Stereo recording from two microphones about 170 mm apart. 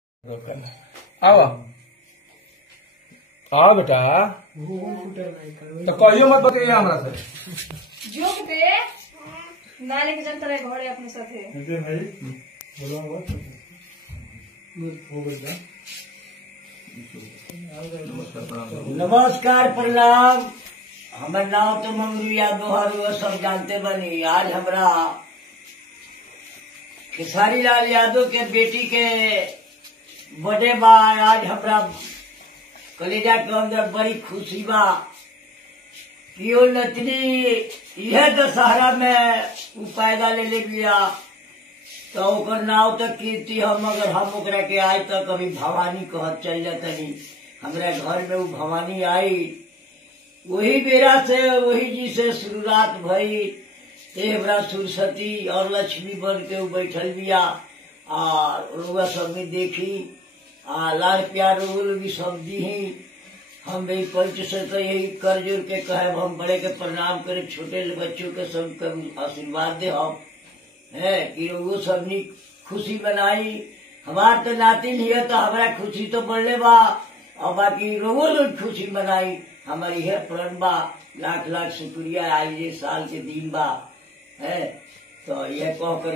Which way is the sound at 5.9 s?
45° left (ahead or behind).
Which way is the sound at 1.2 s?
90° left.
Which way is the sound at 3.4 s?
40° left (ahead or behind).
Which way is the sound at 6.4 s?
30° left (ahead or behind).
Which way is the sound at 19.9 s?
10° right (ahead or behind).